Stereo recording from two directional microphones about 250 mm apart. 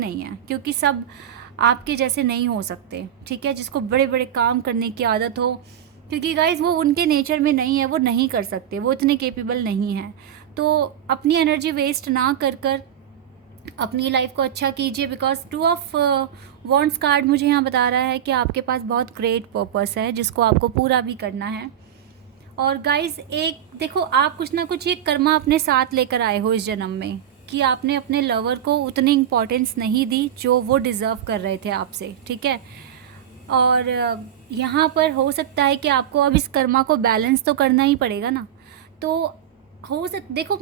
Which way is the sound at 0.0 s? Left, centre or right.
Right.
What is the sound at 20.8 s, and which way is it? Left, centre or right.
A woman's voice, right.